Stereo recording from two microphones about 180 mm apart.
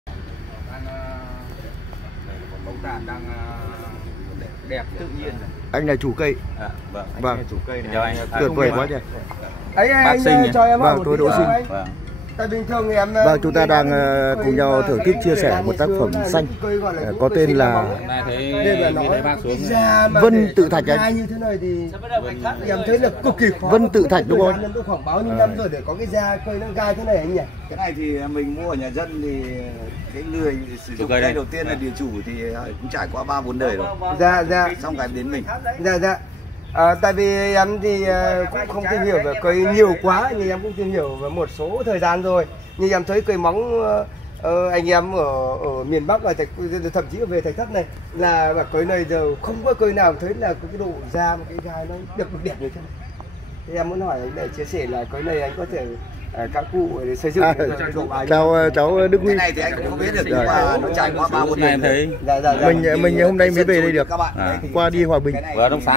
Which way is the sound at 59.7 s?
90° right.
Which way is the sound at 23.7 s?
5° right (ahead or behind).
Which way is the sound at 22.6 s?
60° left (ahead or behind).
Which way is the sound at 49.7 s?
55° left (ahead or behind).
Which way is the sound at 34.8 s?
5° right (ahead or behind).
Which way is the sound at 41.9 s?
5° left (ahead or behind).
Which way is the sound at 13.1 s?
20° right (ahead or behind).